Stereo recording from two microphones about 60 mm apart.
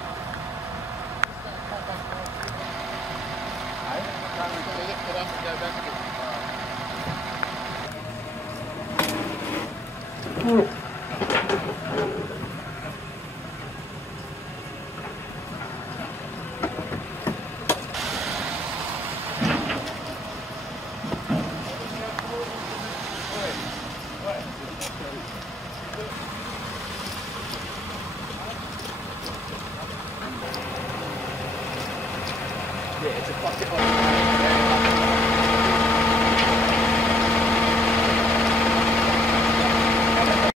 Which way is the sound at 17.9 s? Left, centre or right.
Centre.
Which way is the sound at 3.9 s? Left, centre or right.
Centre.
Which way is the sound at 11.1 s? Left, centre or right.
Left.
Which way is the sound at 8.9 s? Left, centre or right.
Left.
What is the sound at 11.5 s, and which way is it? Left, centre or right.
Train, left.